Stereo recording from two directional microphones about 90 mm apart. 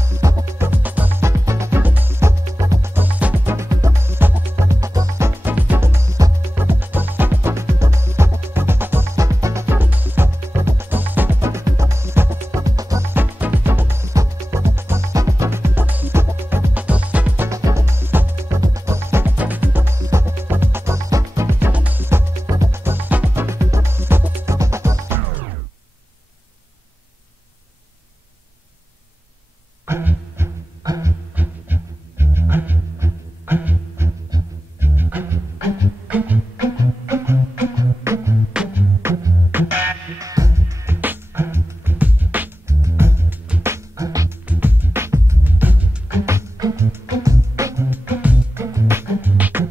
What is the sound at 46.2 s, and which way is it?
Music, 30° right (ahead or behind).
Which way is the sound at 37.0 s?
30° right (ahead or behind).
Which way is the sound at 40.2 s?
40° right (ahead or behind).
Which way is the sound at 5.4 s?
20° right (ahead or behind).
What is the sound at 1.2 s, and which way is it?
Music, 30° right (ahead or behind).